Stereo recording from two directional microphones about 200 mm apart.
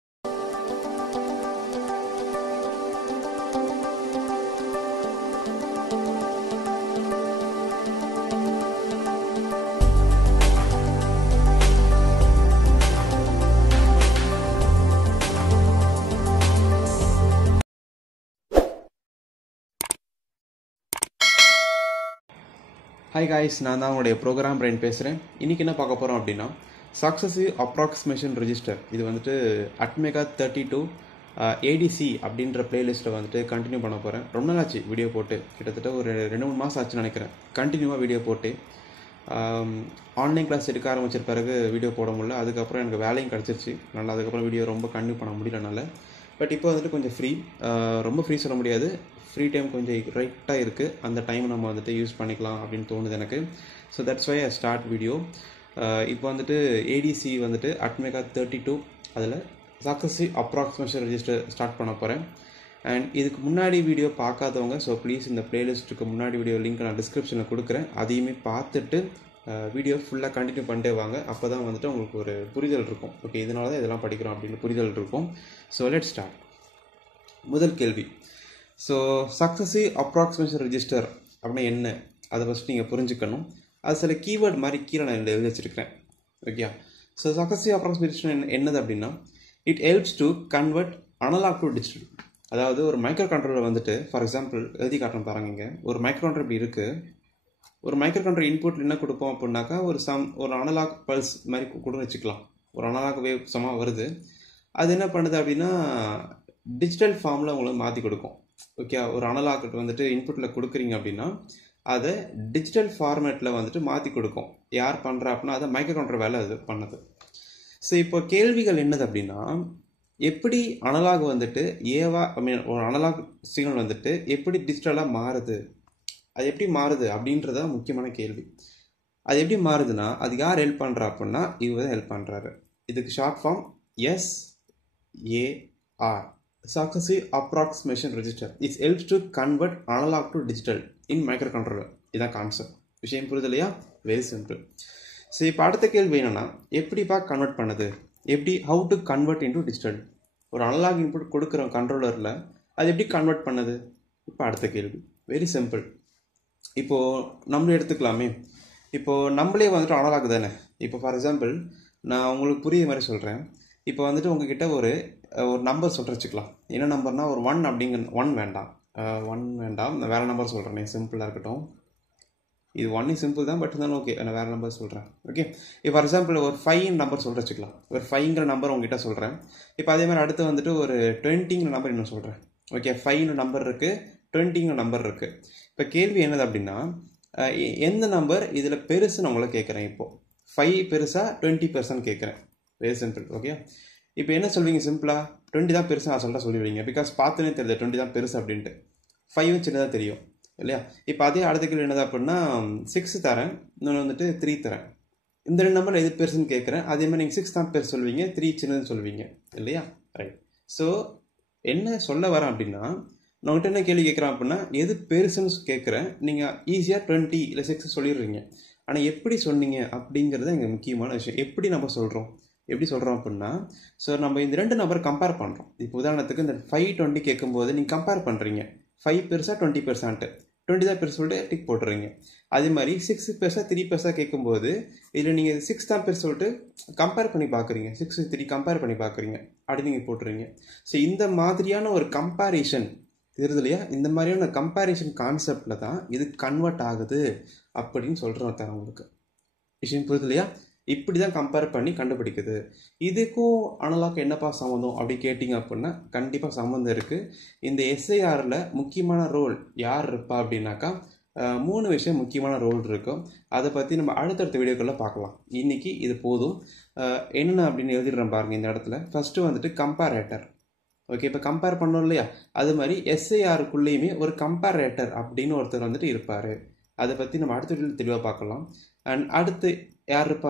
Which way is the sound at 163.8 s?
30° left (ahead or behind).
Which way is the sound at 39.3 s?
25° left (ahead or behind).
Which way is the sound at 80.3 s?
30° left (ahead or behind).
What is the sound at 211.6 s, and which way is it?
Speech, 30° left (ahead or behind).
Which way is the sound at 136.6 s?
30° left (ahead or behind).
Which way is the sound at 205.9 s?
30° left (ahead or behind).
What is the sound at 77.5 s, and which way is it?
A man's voice, 35° left (ahead or behind).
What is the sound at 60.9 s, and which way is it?
Speech, 30° left (ahead or behind).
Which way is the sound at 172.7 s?
30° left (ahead or behind).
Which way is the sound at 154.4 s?
25° left (ahead or behind).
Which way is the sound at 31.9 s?
25° left (ahead or behind).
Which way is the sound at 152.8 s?
25° left (ahead or behind).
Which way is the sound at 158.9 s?
25° left (ahead or behind).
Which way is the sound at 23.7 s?
20° left (ahead or behind).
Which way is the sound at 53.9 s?
25° left (ahead or behind).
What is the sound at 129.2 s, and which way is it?
Speech, 30° left (ahead or behind).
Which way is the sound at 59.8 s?
10° left (ahead or behind).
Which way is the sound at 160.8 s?
25° left (ahead or behind).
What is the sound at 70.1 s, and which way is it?
A man's voice, 30° left (ahead or behind).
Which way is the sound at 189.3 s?
30° left (ahead or behind).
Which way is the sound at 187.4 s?
30° left (ahead or behind).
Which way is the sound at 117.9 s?
30° left (ahead or behind).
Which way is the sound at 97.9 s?
30° left (ahead or behind).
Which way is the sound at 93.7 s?
30° left (ahead or behind).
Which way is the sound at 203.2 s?
30° left (ahead or behind).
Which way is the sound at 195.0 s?
25° left (ahead or behind).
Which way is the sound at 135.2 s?
30° left (ahead or behind).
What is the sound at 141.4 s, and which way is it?
Speech, 20° left (ahead or behind).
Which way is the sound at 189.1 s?
10° left (ahead or behind).